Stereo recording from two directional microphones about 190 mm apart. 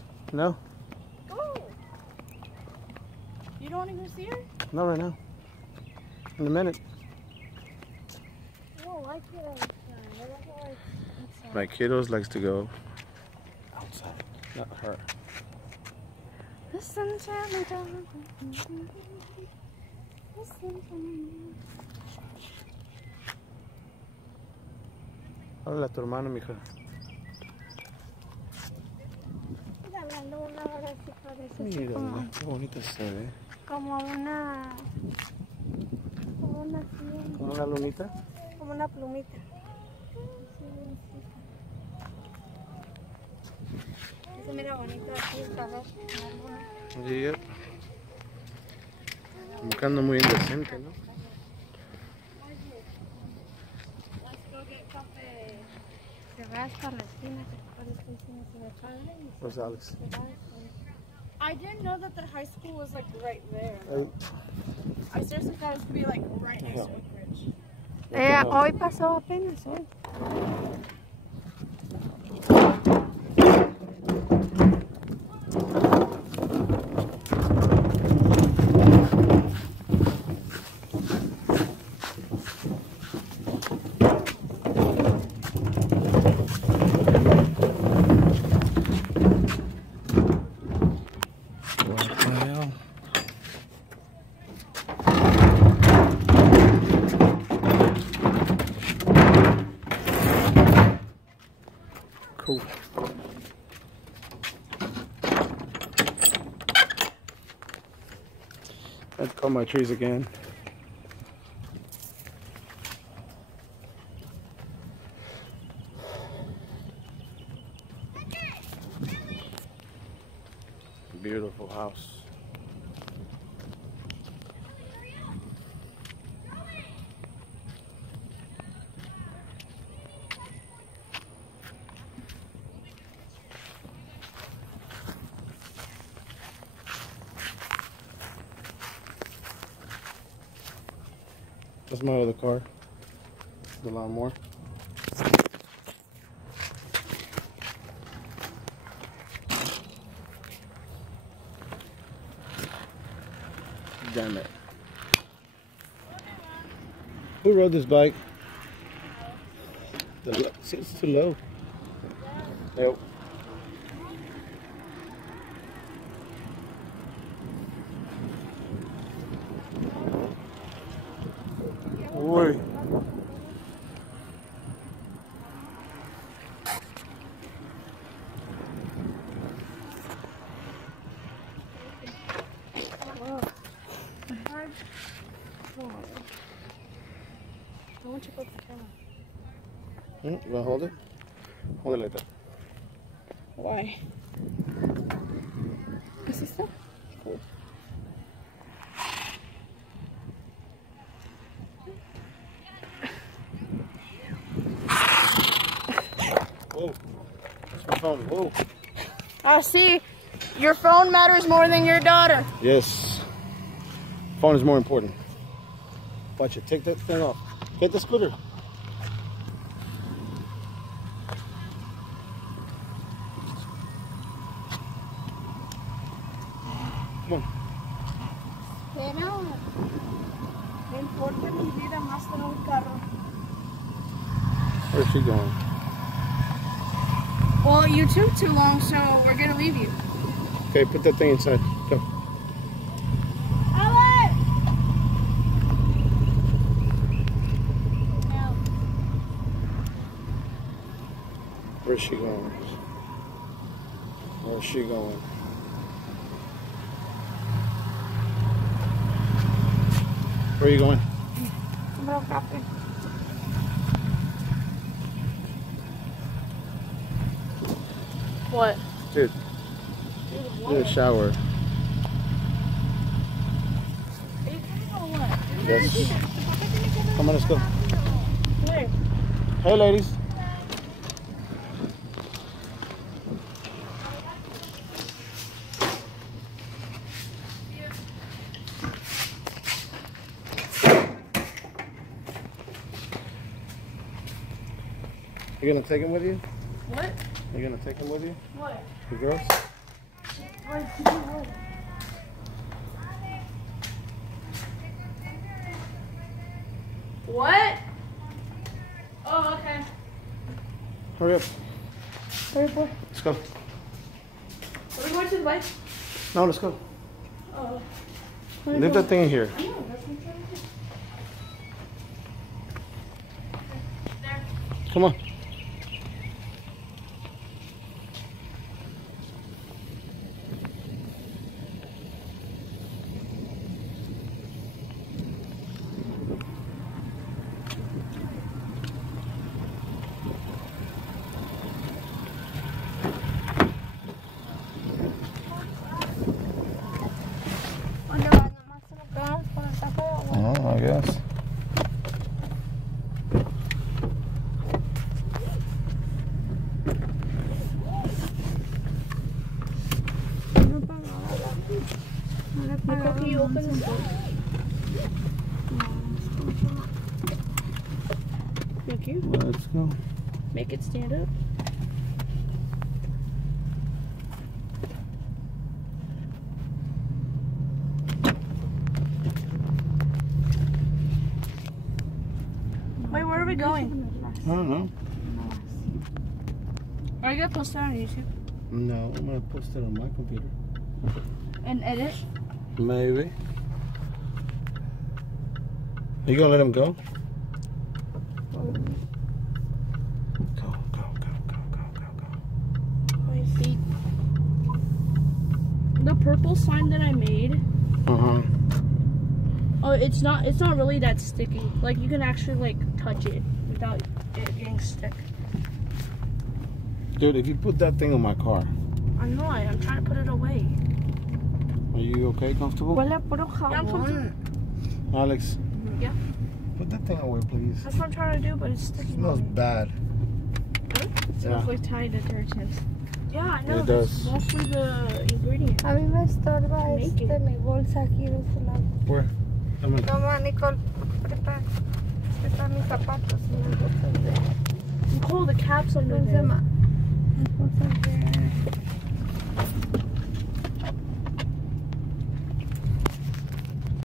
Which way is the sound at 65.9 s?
50° left (ahead or behind).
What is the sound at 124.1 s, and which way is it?
Clip-clop, 5° left (ahead or behind).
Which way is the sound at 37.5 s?
10° left (ahead or behind).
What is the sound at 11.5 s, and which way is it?
Speech, 5° right (ahead or behind).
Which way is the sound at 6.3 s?
20° left (ahead or behind).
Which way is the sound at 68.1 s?
5° right (ahead or behind).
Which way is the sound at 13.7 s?
30° left (ahead or behind).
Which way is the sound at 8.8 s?
10° left (ahead or behind).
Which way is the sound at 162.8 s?
20° left (ahead or behind).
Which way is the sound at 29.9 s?
15° left (ahead or behind).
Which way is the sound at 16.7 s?
Centre (ahead or behind).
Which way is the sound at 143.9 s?
20° left (ahead or behind).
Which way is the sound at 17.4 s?
20° left (ahead or behind).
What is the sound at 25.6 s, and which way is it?
Speech, 20° left (ahead or behind).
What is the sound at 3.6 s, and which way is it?
Speech, centre (ahead or behind).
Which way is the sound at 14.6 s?
40° left (ahead or behind).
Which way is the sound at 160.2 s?
50° left (ahead or behind).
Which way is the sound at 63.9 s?
20° left (ahead or behind).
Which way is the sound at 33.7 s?
5° right (ahead or behind).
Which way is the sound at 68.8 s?
15° left (ahead or behind).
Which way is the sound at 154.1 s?
Centre (ahead or behind).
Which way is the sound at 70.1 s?
20° left (ahead or behind).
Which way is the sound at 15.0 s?
15° left (ahead or behind).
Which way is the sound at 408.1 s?
50° left (ahead or behind).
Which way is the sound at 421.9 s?
30° left (ahead or behind).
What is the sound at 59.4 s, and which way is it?
Speech, 15° left (ahead or behind).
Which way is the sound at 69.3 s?
35° left (ahead or behind).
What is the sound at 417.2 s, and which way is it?
Speech, 30° left (ahead or behind).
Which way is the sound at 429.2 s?
45° left (ahead or behind).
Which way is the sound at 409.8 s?
30° left (ahead or behind).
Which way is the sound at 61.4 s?
35° left (ahead or behind).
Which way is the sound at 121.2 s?
15° left (ahead or behind).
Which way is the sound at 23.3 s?
10° left (ahead or behind).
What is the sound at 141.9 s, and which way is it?
Speech, 35° left (ahead or behind).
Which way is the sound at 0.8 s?
5° left (ahead or behind).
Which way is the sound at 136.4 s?
Centre (ahead or behind).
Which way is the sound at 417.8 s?
45° left (ahead or behind).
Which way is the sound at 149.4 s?
30° right (ahead or behind).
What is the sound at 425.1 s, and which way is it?
Speech, 40° left (ahead or behind).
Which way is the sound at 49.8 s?
10° right (ahead or behind).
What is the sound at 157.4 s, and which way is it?
Speech, 40° left (ahead or behind).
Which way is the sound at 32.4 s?
35° left (ahead or behind).